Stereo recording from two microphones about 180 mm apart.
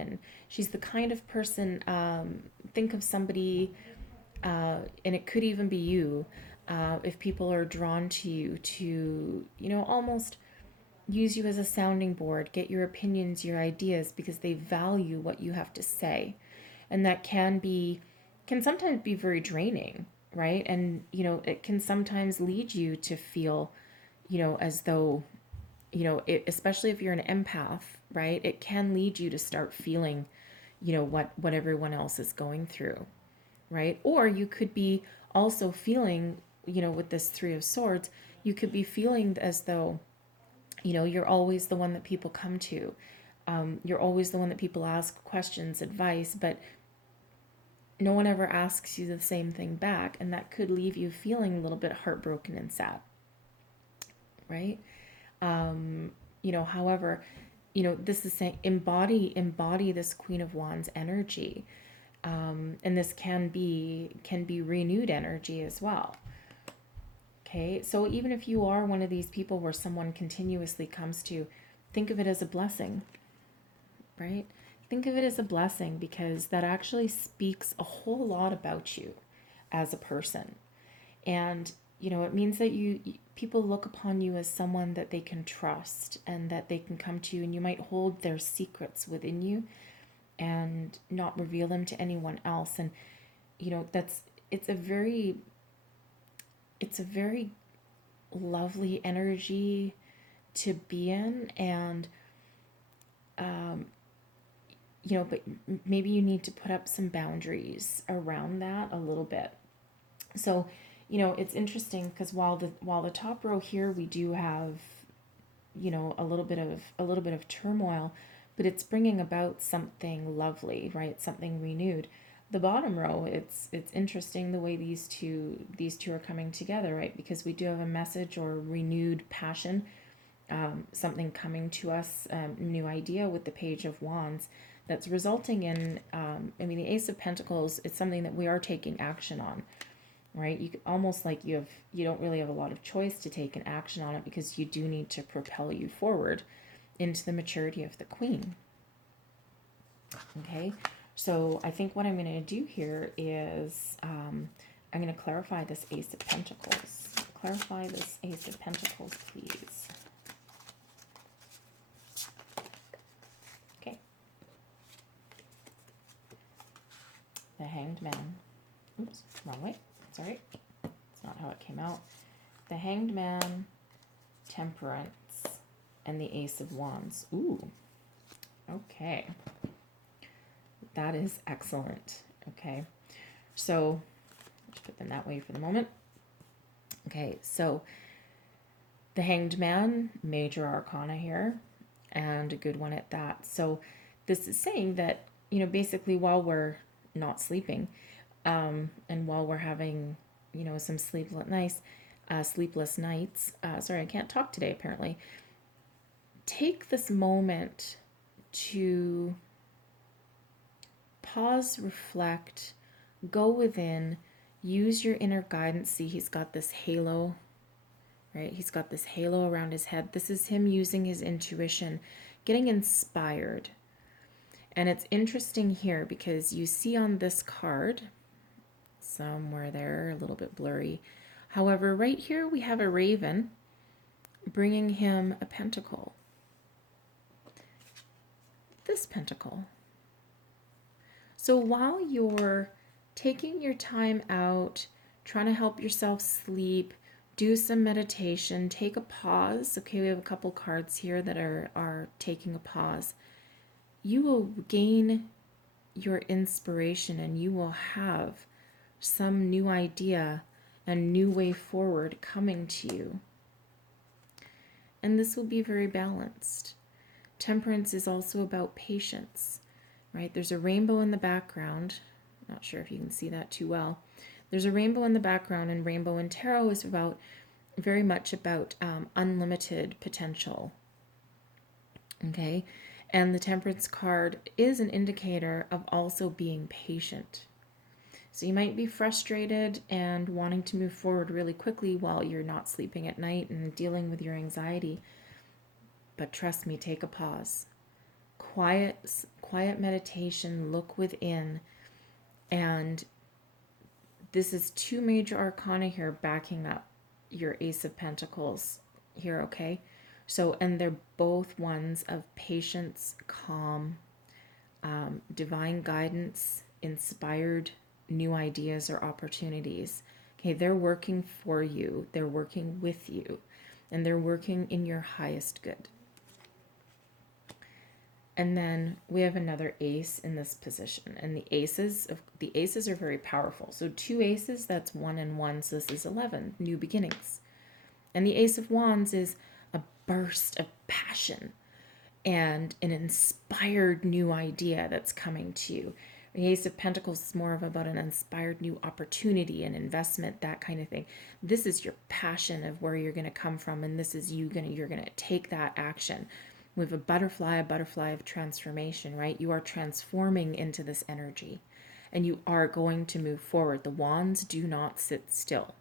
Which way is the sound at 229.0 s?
60° left (ahead or behind).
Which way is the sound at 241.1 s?
60° left (ahead or behind).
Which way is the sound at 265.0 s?
60° left (ahead or behind).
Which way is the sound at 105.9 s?
45° left (ahead or behind).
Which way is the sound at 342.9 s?
55° left (ahead or behind).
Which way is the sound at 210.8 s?
50° left (ahead or behind).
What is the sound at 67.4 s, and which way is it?
Speech, 50° left (ahead or behind).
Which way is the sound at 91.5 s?
50° left (ahead or behind).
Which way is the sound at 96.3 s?
50° left (ahead or behind).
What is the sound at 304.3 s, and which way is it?
Speech, 55° left (ahead or behind).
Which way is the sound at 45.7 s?
50° left (ahead or behind).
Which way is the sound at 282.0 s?
55° left (ahead or behind).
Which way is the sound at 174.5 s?
45° left (ahead or behind).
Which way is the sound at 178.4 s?
50° left (ahead or behind).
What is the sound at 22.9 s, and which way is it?
Speech, 50° left (ahead or behind).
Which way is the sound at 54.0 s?
50° left (ahead or behind).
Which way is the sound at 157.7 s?
40° left (ahead or behind).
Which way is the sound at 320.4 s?
55° left (ahead or behind).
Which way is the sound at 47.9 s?
50° left (ahead or behind).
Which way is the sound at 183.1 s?
50° left (ahead or behind).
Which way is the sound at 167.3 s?
45° left (ahead or behind).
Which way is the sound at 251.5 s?
55° left (ahead or behind).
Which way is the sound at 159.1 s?
15° left (ahead or behind).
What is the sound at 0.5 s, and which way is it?
Speech, 50° left (ahead or behind).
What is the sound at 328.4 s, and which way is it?
A woman's voice, 55° left (ahead or behind).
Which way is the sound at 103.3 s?
50° left (ahead or behind).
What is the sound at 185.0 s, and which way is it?
Speech, 50° left (ahead or behind).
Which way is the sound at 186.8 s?
55° left (ahead or behind).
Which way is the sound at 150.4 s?
55° left (ahead or behind).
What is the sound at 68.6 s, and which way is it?
Speech, 45° left (ahead or behind).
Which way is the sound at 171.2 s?
45° left (ahead or behind).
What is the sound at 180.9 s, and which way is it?
Speech, 50° left (ahead or behind).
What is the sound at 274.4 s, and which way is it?
Speech, 60° left (ahead or behind).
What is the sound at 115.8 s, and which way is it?
Speech, 45° left (ahead or behind).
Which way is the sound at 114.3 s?
45° left (ahead or behind).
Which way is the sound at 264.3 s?
55° left (ahead or behind).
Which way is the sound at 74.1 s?
55° left (ahead or behind).